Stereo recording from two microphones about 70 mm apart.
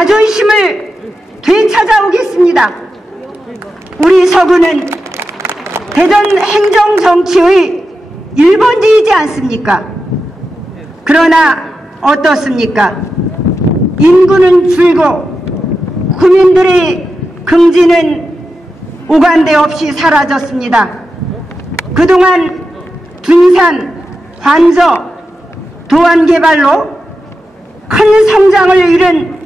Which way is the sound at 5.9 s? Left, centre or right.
Centre.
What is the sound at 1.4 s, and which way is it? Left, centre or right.
A woman's voice, centre.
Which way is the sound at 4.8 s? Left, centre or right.
Right.